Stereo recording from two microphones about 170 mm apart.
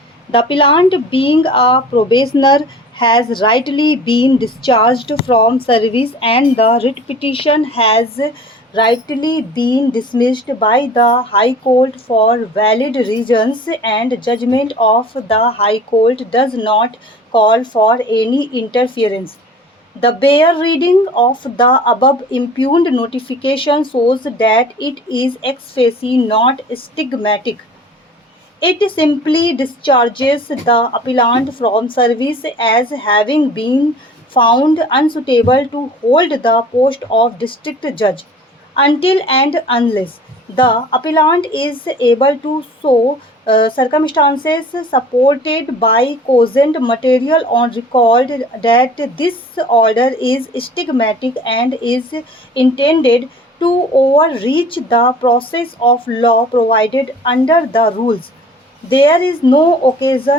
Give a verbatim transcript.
The appellant, being a probationer, has rightly been discharged from service and the writ petition has rightly been dismissed by the High Court for valid reasons, and judgment of the High Court does not call for any interference. The bare reading of the above impugned notification shows that it is ex facie not stigmatic. It simply discharges the appellant from service as having been found unsuitable to hold the post of district judge until and unless the appellant is able to show uh, circumstances supported by cogent material on record that this order is stigmatic and is intended to overreach the process of law provided under the rules. There is no occasion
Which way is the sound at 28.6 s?
30° left (ahead or behind).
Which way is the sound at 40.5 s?
30° left (ahead or behind).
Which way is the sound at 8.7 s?
25° left (ahead or behind).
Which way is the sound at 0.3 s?
30° left (ahead or behind).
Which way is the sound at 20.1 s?
30° left (ahead or behind).